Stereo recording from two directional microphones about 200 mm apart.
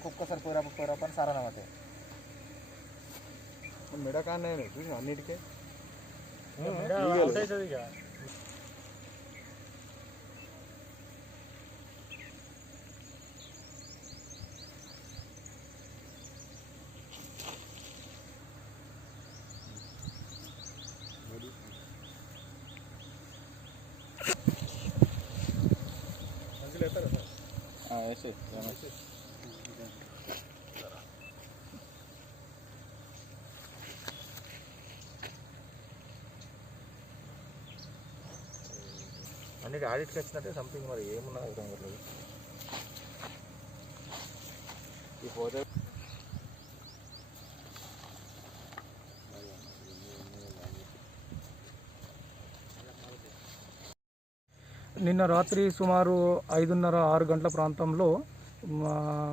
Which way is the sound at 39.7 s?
5° right (ahead or behind).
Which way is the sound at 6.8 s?
5° left (ahead or behind).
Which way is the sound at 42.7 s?
20° right (ahead or behind).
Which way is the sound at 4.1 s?
20° left (ahead or behind).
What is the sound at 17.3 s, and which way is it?
Walk, 35° right (ahead or behind).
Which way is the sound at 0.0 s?
25° left (ahead or behind).